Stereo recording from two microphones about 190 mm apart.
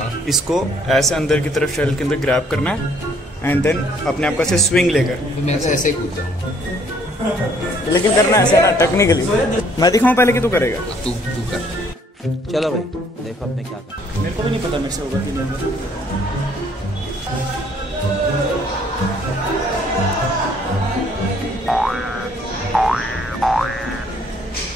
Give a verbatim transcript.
इसको ऐसे अंदर की तरफ शेल के अंदर ग्रैब करना है एंड देन अपने आप का से स्विंग लेकर मैं ऐसे ही कूद जाऊंगा, लेकिन करना ऐसे ना टेक्निकली। मैं दिखाऊं पहले कि तू करेगा? तू तू कर। चलो भाई देखो अपने क्या कर। मेरे को भी नहीं पता मेरे से होगा कि नहीं।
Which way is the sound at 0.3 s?
Centre (ahead or behind).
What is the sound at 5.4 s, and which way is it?
Speech, 40° left (ahead or behind).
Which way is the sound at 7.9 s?
15° left (ahead or behind).